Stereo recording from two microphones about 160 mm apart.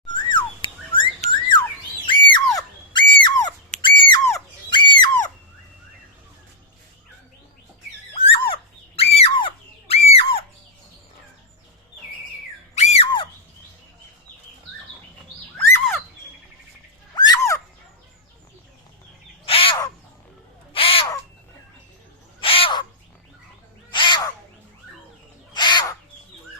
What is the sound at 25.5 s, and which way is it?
Crow, 25° left (ahead or behind).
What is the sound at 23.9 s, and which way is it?
Owl, 30° left (ahead or behind).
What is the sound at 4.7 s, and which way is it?
Screaming, 30° left (ahead or behind).